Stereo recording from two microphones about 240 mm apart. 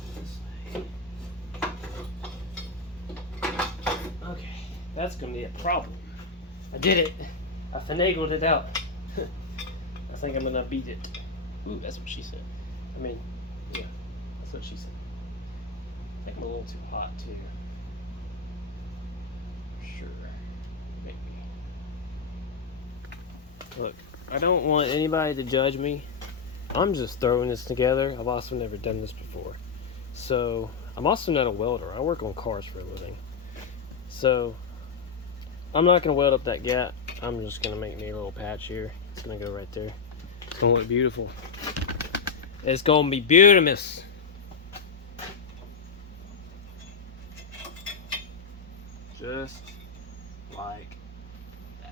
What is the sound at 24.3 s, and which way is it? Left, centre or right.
Speech, left.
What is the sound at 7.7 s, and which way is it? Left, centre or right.
Speech, left.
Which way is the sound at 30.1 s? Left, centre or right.
Left.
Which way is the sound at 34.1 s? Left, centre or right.
Centre.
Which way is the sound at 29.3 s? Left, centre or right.
Left.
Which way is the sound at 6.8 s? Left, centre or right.
Left.